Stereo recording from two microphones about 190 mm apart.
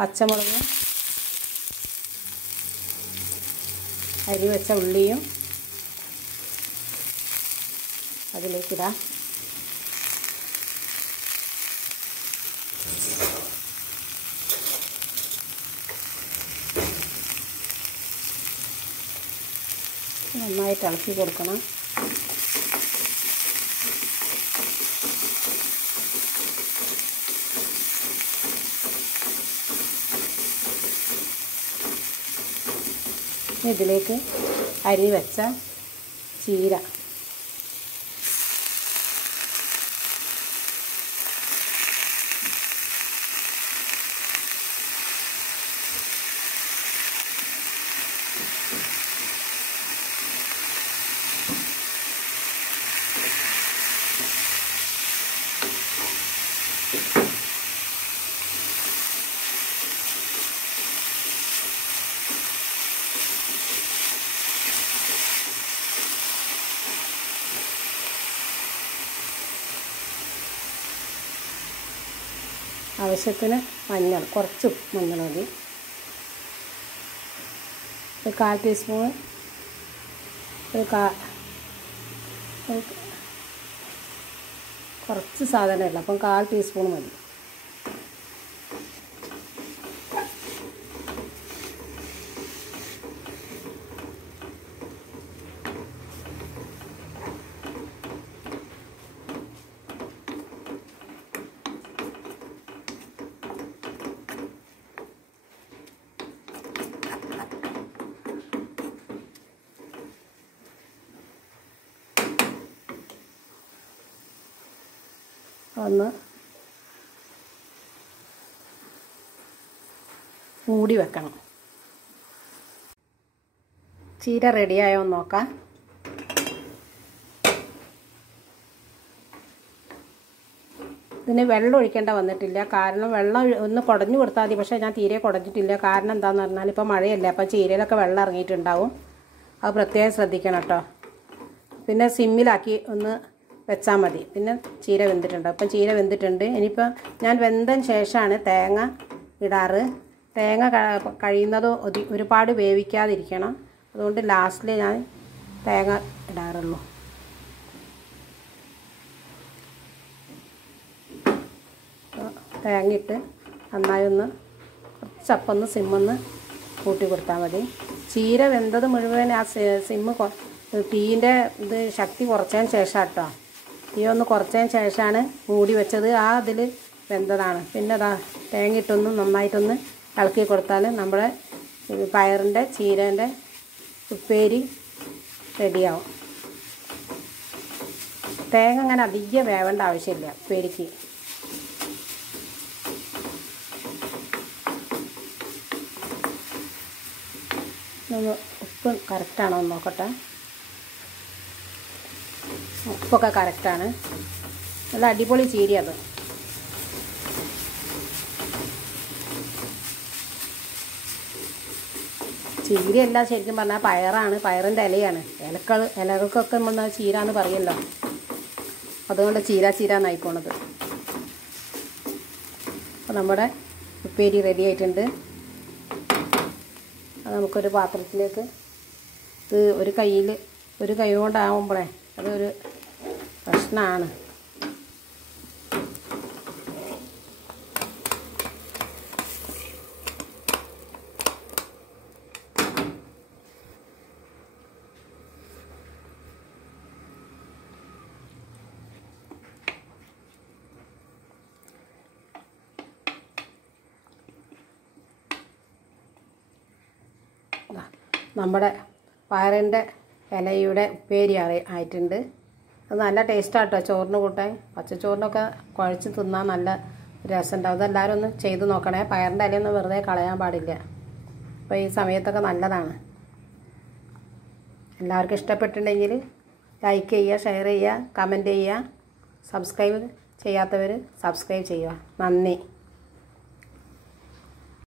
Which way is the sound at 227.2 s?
10° left (ahead or behind).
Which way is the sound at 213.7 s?
10° left (ahead or behind).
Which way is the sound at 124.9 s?
Centre (ahead or behind).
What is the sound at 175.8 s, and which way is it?
Speech, 10° left (ahead or behind).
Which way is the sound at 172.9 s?
5° left (ahead or behind).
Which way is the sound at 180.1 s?
10° left (ahead or behind).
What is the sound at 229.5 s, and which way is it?
A woman's voice, 10° left (ahead or behind).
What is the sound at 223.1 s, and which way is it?
A woman's voice, 10° left (ahead or behind).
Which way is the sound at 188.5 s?
15° left (ahead or behind).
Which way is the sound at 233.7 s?
10° left (ahead or behind).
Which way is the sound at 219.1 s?
Centre (ahead or behind).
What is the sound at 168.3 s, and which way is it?
Speech, 10° left (ahead or behind).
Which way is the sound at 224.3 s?
20° right (ahead or behind).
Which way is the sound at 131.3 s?
5° left (ahead or behind).